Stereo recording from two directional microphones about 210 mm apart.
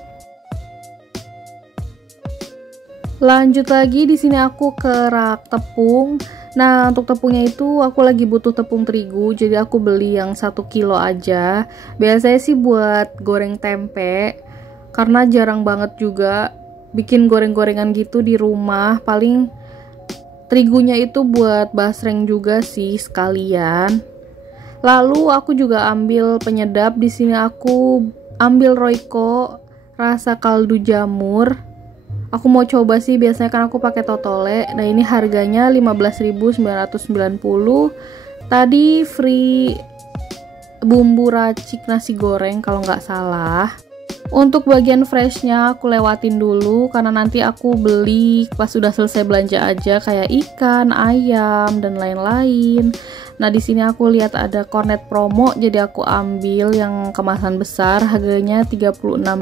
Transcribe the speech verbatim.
Lanjut lagi, di sini aku kerak tepung. Nah, untuk tepungnya itu aku lagi butuh tepung terigu, jadi aku beli yang satu kilo aja. Biasanya sih buat goreng tempe, karena jarang banget juga bikin goreng-gorengan gitu di rumah. Paling terigunya itu buat basreng juga sih sekalian. Lalu aku juga ambil penyedap. Di sini aku ambil Royco rasa kaldu jamur. Aku mau coba sih, biasanya kan aku pakai Totole. Nah, ini harganya lima belas ribu sembilan ratus sembilan puluh. Tadi free bumbu racik nasi goreng kalau nggak salah. Untuk bagian freshnya aku lewatin dulu, karena nanti aku beli pas sudah selesai belanja aja, kayak ikan, ayam, dan lain-lain. Nah, di sini aku lihat ada kornet promo, jadi aku ambil yang kemasan besar, harganya tiga puluh enam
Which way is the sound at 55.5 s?
20° right (ahead or behind).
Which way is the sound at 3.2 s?
20° right (ahead or behind).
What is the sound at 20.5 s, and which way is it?
A woman's voice, 15° right (ahead or behind).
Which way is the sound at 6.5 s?
15° right (ahead or behind).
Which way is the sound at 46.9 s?
20° right (ahead or behind).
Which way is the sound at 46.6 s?
Centre (ahead or behind).